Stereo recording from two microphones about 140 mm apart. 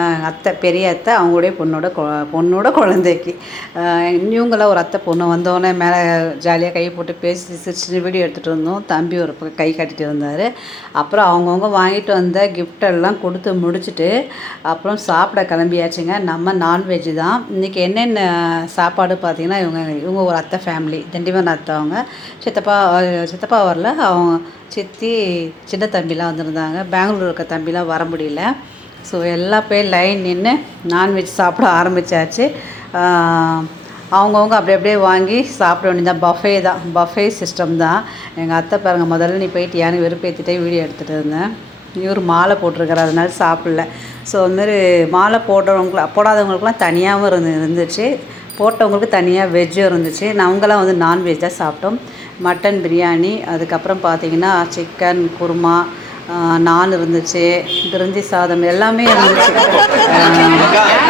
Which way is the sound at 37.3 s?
25° right (ahead or behind).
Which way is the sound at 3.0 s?
25° right (ahead or behind).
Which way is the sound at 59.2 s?
25° left (ahead or behind).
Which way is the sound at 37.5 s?
5° right (ahead or behind).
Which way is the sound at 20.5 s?
Centre (ahead or behind).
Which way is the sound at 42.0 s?
Centre (ahead or behind).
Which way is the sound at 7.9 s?
10° left (ahead or behind).